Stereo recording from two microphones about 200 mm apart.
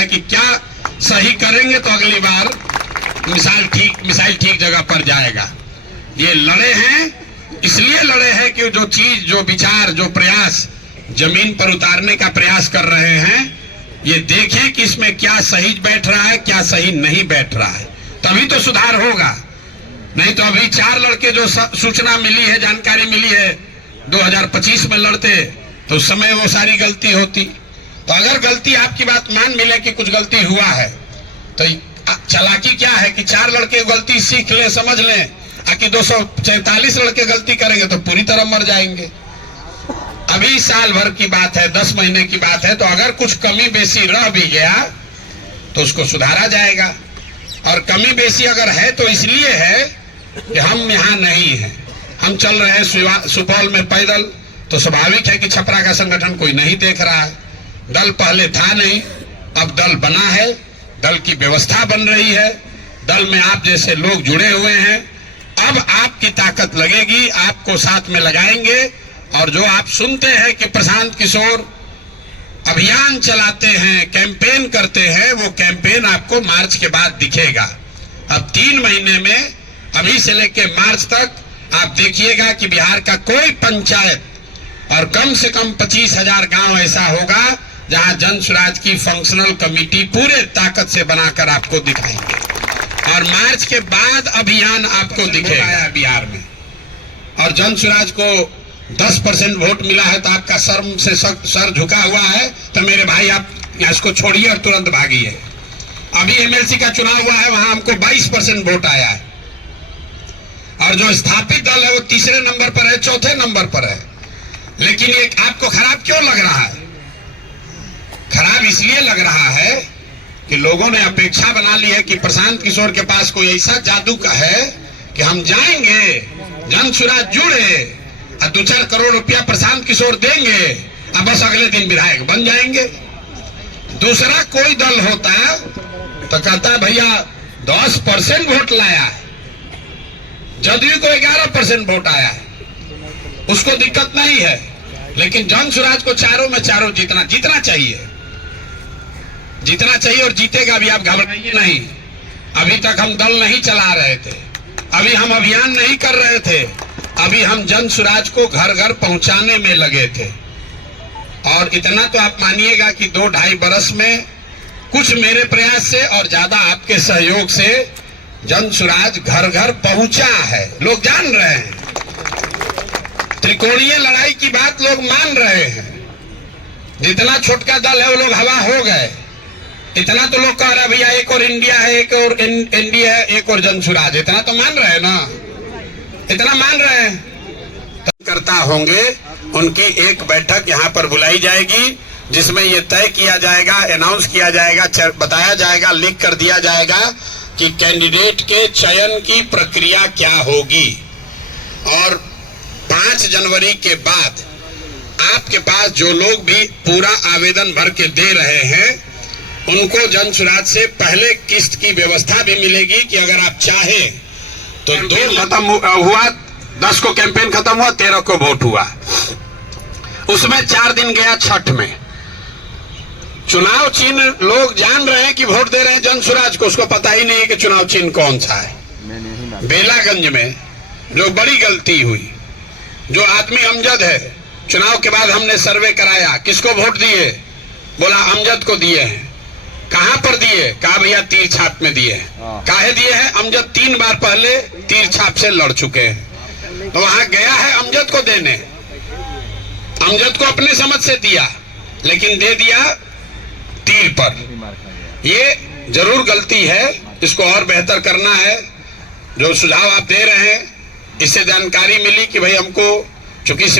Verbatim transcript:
कि क्या सही करेंगे तो अगली बार मिसाइल ठीक मिसाइल ठीक जगह पर जाएगा। ये लड़े हैं, इसलिए लड़े हैं कि जो चीज, जो विचार, जो प्रयास जमीन पर उतारने का प्रयास कर रहे हैं, ये देखें कि इसमें क्या सही बैठ रहा है, क्या सही नहीं बैठ रहा है, तभी तो सुधार होगा। नहीं तो अभी चार लड़के जो सूचना मिली है, जानकारी मिली है, दो हज़ार पच्चीस में लड़ते तो उस समय वो सारी गलती होती। तो अगर गलती, आपकी बात मान मिले कि कुछ गलती हुआ है, तो चालाकी क्या है कि चार लड़के गलती सीख ले, समझ लें, कि दो सौ सैतालीस लड़के गलती करेंगे तो पूरी तरह मर जाएंगे। अभी साल भर की बात है, दस महीने की बात है, तो अगर कुछ कमी बेसी रह भी गया तो उसको सुधारा जाएगा। और कमी बेसी अगर है तो इसलिए है कि हम यहाँ नहीं हैं, हम चल रहे हैं सुपौल में पैदल, तो स्वाभाविक है कि छपरा का संगठन कोई नहीं देख रहा है। दल पहले था नहीं, अब दल बना है, दल की व्यवस्था बन रही है, दल में आप जैसे लोग जुड़े हुए हैं। अब आपकी ताकत लगेगी, आपको साथ में लगाएंगे। और जो आप सुनते हैं कि प्रशांत किशोर अभियान चलाते हैं, कैंपेन करते हैं, वो कैंपेन आपको मार्च के बाद दिखेगा। अब तीन महीने में, अभी से लेके मार्च तक आप देखिएगा कि बिहार का कोई पंचायत और कम से कम पच्चीस हजार गांव ऐसा होगा जहां जन स्वराज की फंक्शनल कमेटी पूरे ताकत से बनाकर आपको दिखाएंगे। और मार्च के बाद अभियान आपको दिखेगा बिहार में। और जन स्वराज को दस परसेंट वोट मिला है तो आपका सर से सर झुका हुआ है, तो मेरे भाई आप इसको छोड़िए और तुरंत भागिए। अभी एमएलसी का चुनाव हुआ है, वहां हमको बाईस परसेंट वोट आया है, और जो स्थापित दल है वो तीसरे नंबर पर है, चौथे नंबर पर है। लेकिन ये आपको खराब क्यों लग रहा है? खराब इसलिए लग रहा है कि लोगों ने अपेक्षा बना ली है कि प्रशांत किशोर के पास कोई ऐसा जादू का है कि हम जाएंगे, जन स्वराज जुड़े, और दो चार करोड़ रुपया प्रशांत किशोर देंगे, अब बस अगले दिन विधायक बन जाएंगे। दूसरा कोई दल होता तो कहता भैया दस परसेंट वोट लाया है, जदयू को ग्यारह परसेंट वोट आया है, उसको दिक्कत नहीं है, लेकिन जन स्वराज को चारों में चारों जीतना जीतना चाहिए, जीतना चाहिए और जीतेगा भी। आप घबराइए नहीं। अभी तक हम दल नहीं चला रहे थे, अभी हम अभियान नहीं कर रहे थे, अभी हम जन स्वराज को घर घर पहुंचाने में लगे थे। और इतना तो आप मानिएगा कि दो ढाई बरस में कुछ मेरे प्रयास से और ज्यादा आपके सहयोग से जन स्वराज घर घर पहुंचा है, लोग जान रहे हैं। त्रिकोणीय लड़ाई की बात लोग मान रहे हैं। जितना छोटका दल है वो लोग हवा हो गए। इतना तो लोग कह रहे हैं भैया एक और इंडिया है, एक और एनडीए है, एक और जन स्वराज, इतना तो मान रहे हैं ना, इतना मान रहे हैं। करता होंगे उनकी एक बैठक यहाँ पर बुलाई जाएगी, जिसमें ये तय किया जाएगा, अनाउंस किया जाएगा, बताया जाएगा, लिख कर दिया जाएगा कि कैंडिडेट के चयन की प्रक्रिया क्या होगी। और पांच जनवरी के बाद आपके पास जो लोग भी पूरा आवेदन भर के दे रहे हैं, उनको जन स्वराज से पहले किस्त की व्यवस्था भी मिलेगी कि अगर आप चाहें तो दो खत्म हुआ, दस को कैंपेन खत्म हुआ, तेरह को वोट हुआ, उसमें चार दिन गया छठ में। चुनाव चिन्ह लोग जान रहे हैं कि वोट दे रहे हैं जन स्वराज को, उसको पता ही नहीं है कि चुनाव चिन्ह कौन सा है। बेलागंज में जो बड़ी गलती हुई, जो आदमी अमजद है, चुनाव के बाद हमने सर्वे कराया, किसको वोट दिए, बोला अमजद को दिए हैं। कहां पर दिए, कहा भैया तीर छाप में दिए हैं। काहे दिए हैं, अमजद तीन बार पहले तीर छाप से लड़ चुके हैं, तो वहां गया है अमजद को देने, अमजद को अपने समझ से दिया, लेकिन दे दिया तीर पर। ये जरूर गलती है, इसको और बेहतर करना है। जो सुझाव आप दे रहे हैं, इससे जानकारी मिली कि भाई हमको चूंकि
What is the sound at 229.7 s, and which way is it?
A man's voice, 50° left (ahead or behind).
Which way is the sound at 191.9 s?
10° left (ahead or behind).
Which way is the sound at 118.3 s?
55° left (ahead or behind).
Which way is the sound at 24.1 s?
55° left (ahead or behind).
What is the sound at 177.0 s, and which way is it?
A man's voice, 55° left (ahead or behind).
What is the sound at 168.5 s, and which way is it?
A man's voice, 55° left (ahead or behind).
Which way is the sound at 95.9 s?
55° left (ahead or behind).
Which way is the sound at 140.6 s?
55° left (ahead or behind).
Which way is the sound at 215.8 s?
Centre (ahead or behind).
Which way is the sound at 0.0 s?
55° left (ahead or behind).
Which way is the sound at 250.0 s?
50° left (ahead or behind).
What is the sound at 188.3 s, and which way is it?
A man's voice, 15° left (ahead or behind).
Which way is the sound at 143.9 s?
55° left (ahead or behind).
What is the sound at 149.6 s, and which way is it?
A man's voice, 50° left (ahead or behind).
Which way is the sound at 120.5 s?
50° left (ahead or behind).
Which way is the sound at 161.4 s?
55° left (ahead or behind).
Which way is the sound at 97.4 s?
55° left (ahead or behind).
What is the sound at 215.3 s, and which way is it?
Speech, centre (ahead or behind).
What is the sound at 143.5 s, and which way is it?
Music, 50° left (ahead or behind).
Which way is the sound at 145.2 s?
50° left (ahead or behind).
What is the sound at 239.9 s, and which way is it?
A man's voice, 50° left (ahead or behind).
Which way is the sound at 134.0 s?
55° left (ahead or behind).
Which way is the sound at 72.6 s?
55° left (ahead or behind).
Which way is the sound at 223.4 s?
25° left (ahead or behind).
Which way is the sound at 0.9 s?
55° left (ahead or behind).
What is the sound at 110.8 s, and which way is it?
A man's voice, 55° left (ahead or behind).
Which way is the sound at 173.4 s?
55° left (ahead or behind).